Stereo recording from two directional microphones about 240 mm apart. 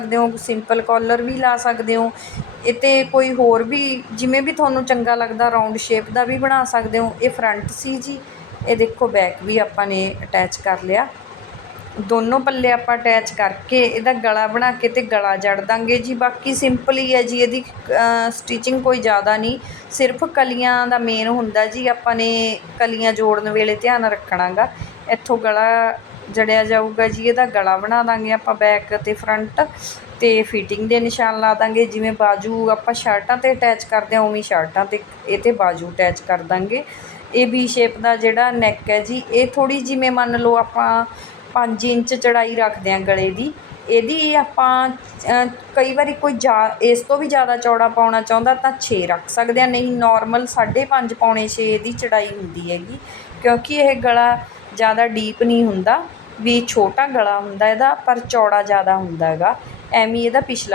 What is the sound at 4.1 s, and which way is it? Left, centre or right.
A woman's voice, centre.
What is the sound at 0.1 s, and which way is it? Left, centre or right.
A woman's voice, centre.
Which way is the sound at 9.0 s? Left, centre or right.
Centre.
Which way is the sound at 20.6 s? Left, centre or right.
Centre.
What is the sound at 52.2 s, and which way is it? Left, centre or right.
Speech, left.